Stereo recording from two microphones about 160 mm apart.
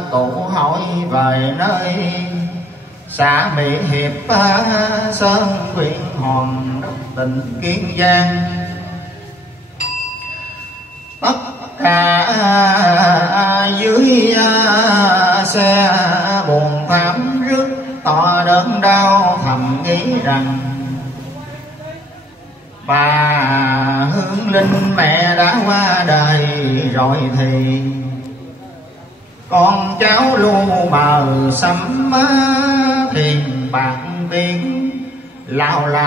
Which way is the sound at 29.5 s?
10° right (ahead or behind).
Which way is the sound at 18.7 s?
15° right (ahead or behind).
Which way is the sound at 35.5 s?
15° right (ahead or behind).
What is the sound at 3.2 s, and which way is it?
Music, 10° right (ahead or behind).